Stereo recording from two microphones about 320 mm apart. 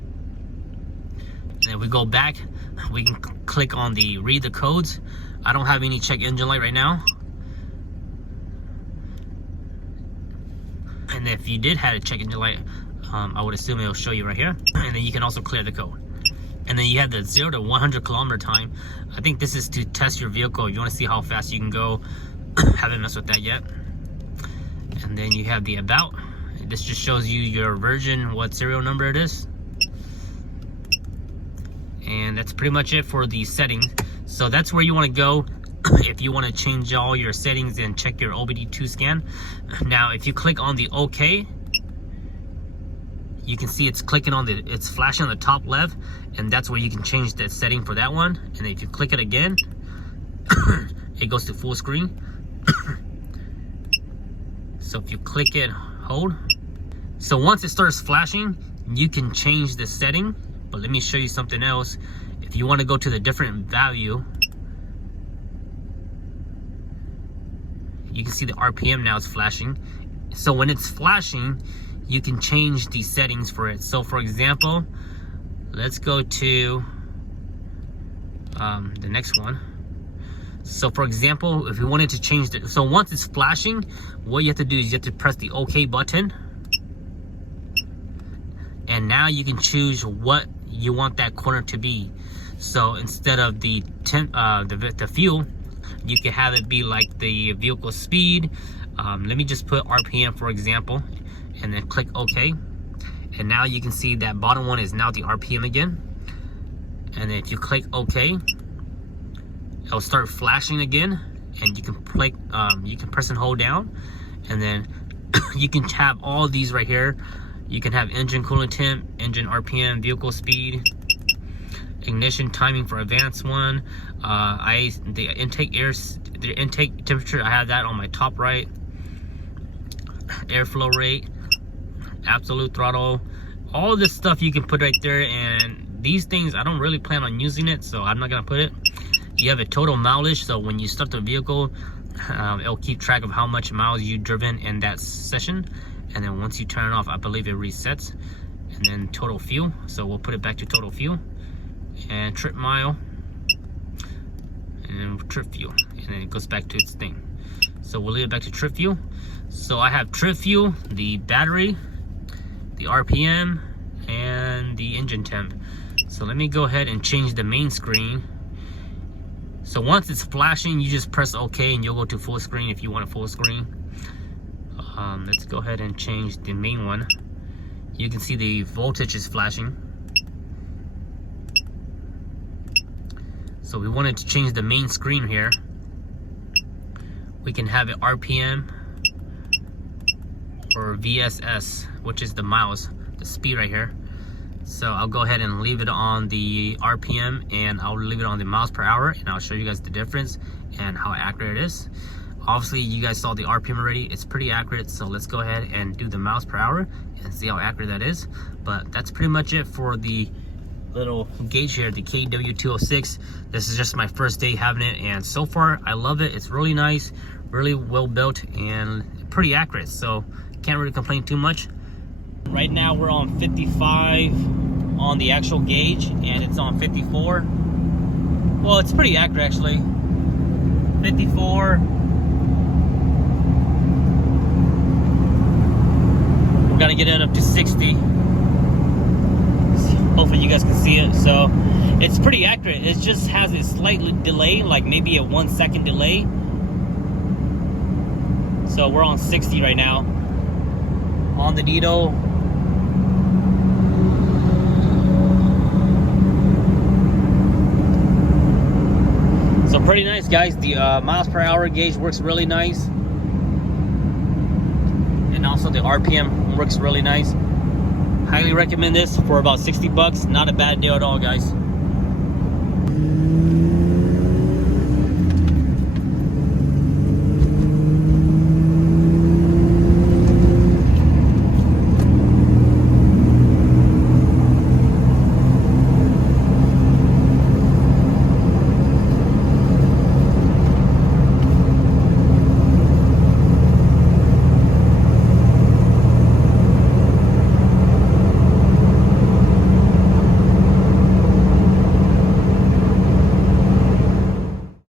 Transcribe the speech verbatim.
And if we go back, we can click on the read the codes. I don't have any check engine light right now. And if you did have a check engine light, um, I would assume it'll show you right here. And then you can also clear the code. And then you have the zero to one hundred kilometer time. I think this is to test your vehicle. If you want to see how fast you can go, haven't messed with that yet. And then you have the about. This just shows you your version, what serial number it is. And that's pretty much it for the settings. So that's where you want to go if you want to change all your settings and check your O B D two scan. Now, if you click on the OK, you can see it's clicking on the, it's flashing on the top left, and that's where you can change the setting for that one. And if you click it again, it goes to full screen. So if you click it, hold. So once it starts flashing, you can change the setting. But let me show you something else. If you want to go to the different value, you can see the R P M now is flashing. So when it's flashing, you can change the settings for it. So for example, let's go to um, the next one. So for example, if you wanted to change the, so once it's flashing, what you have to do is you have to press the OK button. And now you can choose what you want that corner to be. So instead of the temp, uh, the, the fuel, you can have it be like the vehicle speed. Um, let me just put R P M for example, and then click OK. And now you can see that bottom one is now the R P M again. And then if you click OK, it'll start flashing again. And you can click, um, you can press and hold down, and then you can have all these right here. You can have engine coolant temp, engine R P M, vehicle speed, ignition timing for advanced one. Uh, I the intake air, the intake temperature, I have that on my top right. Airflow rate, absolute throttle, all this stuff you can put right there. And these things I don't really plan on using it, so I'm not gonna put it. You have a total mileage, so when you start the vehicle, um, it'll keep track of how much miles you've driven in that session. And then once you turn it off, I believe it resets. And then total fuel, so we'll put it back to total fuel. And trip mile, and trip fuel, and then it goes back to its thing. So we'll leave it back to trip fuel. So I have trip fuel, the battery, the R P M, and the engine temp. So let me go ahead and change the main screen. So once it's flashing, you just press OK and you'll go to full screen if you want a full screen. Um, let's go ahead and change the main one. You can see the voltage is flashing. So we wanted to change the main screen here. We can have it R P M or V S S, which is the miles, the speed right here. So I'll go ahead and leave it on the R P M and I'll leave it on the miles per hour, and I'll show you guys the difference and how accurate it is. Obviously you guys saw the R P M already, it's pretty accurate. So let's go ahead and do the miles per hour and see how accurate that is. But that's pretty much it for the little gauge here, the K W two oh six. This is just my first day having it, and so far I love it. It's really nice, really well built, and pretty accurate, so can't really complain too much. Right now we're on fifty-five on the actual gauge, and it's on fifty-four. Well, it's pretty accurate actually. fifty-four. We're gonna get it up to sixty. Hopefully you guys can see it. So it's pretty accurate. It just has a slight delay, like maybe a one second delay. So we're on sixty right now on the needle. So pretty nice, guys. The uh, miles per hour gauge works really nice, and also the R P M works really nice. Highly recommend this for about sixty bucks. Not a bad deal at all, guys.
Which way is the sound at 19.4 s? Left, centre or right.
Centre.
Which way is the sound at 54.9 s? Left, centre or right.
Centre.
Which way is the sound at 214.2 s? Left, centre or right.
Centre.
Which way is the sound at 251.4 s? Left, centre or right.
Centre.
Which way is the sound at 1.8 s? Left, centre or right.
Centre.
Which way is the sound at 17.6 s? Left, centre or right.
Left.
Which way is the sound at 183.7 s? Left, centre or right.
Centre.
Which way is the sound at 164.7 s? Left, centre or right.
Centre.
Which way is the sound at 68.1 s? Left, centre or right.
Centre.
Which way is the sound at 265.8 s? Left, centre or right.
Centre.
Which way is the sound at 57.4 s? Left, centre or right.
Centre.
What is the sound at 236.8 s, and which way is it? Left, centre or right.
Speech, centre.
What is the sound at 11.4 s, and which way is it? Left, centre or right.
Speech, centre.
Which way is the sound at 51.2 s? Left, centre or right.
Centre.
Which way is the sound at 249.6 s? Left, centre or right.
Right.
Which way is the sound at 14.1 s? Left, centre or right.
Left.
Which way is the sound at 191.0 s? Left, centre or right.
Centre.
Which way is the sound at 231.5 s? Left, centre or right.
Centre.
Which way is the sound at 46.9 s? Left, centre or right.
Centre.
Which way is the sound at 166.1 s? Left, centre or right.
Centre.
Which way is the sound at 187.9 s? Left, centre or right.
Centre.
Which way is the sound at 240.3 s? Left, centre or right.
Right.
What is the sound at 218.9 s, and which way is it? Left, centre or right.
Speech, centre.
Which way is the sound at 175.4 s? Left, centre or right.
Centre.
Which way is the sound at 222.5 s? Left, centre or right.
Right.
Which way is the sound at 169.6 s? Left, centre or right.
Centre.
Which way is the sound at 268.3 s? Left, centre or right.
Centre.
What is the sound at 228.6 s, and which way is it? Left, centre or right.
Speech, right.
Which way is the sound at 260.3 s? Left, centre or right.
Centre.